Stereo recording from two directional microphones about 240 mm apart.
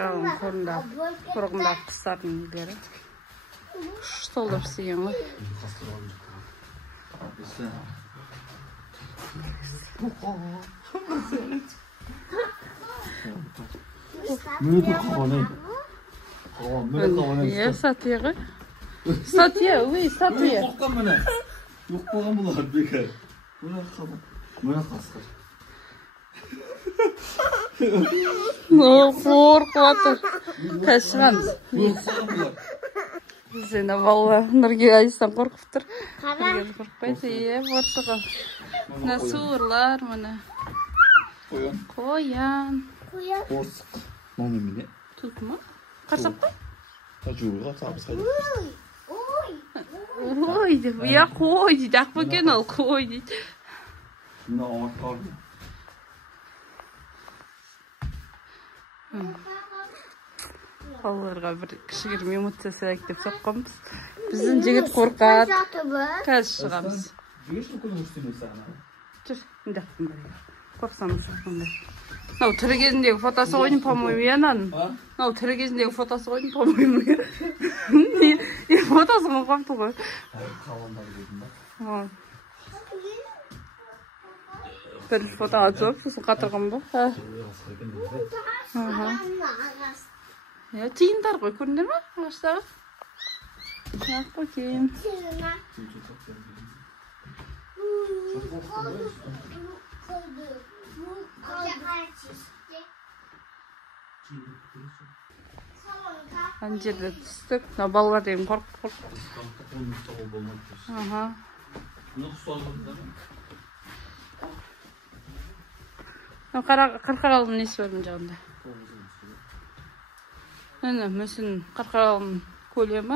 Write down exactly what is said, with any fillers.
Аңқында құрғымда қыстардың үйлері. Штолдар сүйен ғой. Е, сатия ғой. Сатия, өй, сатия. Жоқ болған мұны. Жоқ болған бұлар, бекер. Мұна қама. Мұна қасқыр. Қорқып атыр. Қашығамыз. Сені бала Нұрге Айыстан қорқып тұр. Нұрге қорқпайды. Е, бортыға. Мұна суырлар, мұна. Қоян. Қоян. Қоян. Қорсық. Мұны мене. Тұт ма? Қарсап қой? Жуыға табыз қайды. Ой, деп, я қой дейді. Ақпа кен ал қой дейді. Мұна ағат қалды. Балаларға бір кішігірім эмоция сірәк деп соққанбыз. Біздің жігіт қорқат. Қазір шығамыз. Жүр, үндәқтім бірге. Қорқсамыз шыққандай. Нау тірі кезіндегі фотосы қойдың, по-моему, янан. Нау тірі кезіндегі фотосы қойдың, по-моему, янан. Фотосы қойды ғой. Қаландар дедім ба? Bir foto atıp, su katırgın bu. Ya, tiyinler koy, көрінді ме? Ağaçları. Bak bakayım. Anjirde tüstük. Ballar deyim, kork kork. Aha. Қарқаралының несі бар мұн жағында? Әне, мүсін қарқаралының көлемі.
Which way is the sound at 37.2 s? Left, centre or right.
Centre.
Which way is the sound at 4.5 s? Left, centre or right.
Centre.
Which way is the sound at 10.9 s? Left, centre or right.
Left.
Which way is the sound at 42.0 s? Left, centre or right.
Centre.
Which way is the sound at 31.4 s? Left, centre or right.
Left.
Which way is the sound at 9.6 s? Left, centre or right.
Centre.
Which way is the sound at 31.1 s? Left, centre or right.
Centre.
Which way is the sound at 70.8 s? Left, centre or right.
Centre.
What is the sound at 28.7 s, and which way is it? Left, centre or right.
A woman's voice, centre.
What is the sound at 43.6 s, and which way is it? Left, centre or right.
Speech, left.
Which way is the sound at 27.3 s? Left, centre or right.
Centre.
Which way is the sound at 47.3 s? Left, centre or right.
Left.